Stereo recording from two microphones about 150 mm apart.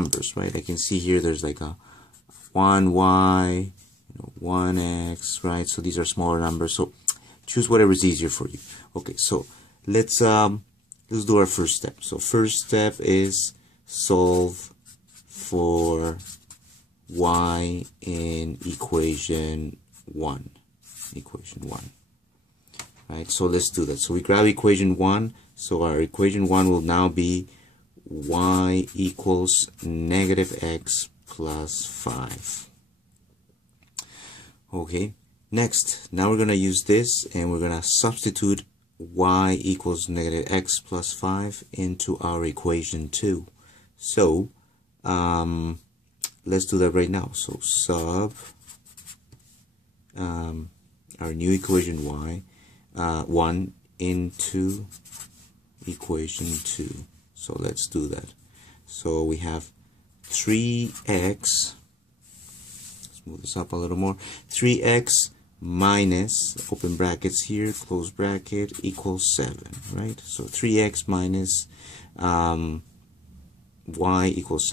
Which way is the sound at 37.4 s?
45° left (ahead or behind).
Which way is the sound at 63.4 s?
40° left (ahead or behind).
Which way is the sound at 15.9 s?
50° left (ahead or behind).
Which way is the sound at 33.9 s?
35° left (ahead or behind).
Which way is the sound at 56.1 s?
50° left (ahead or behind).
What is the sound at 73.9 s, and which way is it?
Speech, 45° left (ahead or behind).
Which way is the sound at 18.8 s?
40° left (ahead or behind).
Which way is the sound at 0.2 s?
35° left (ahead or behind).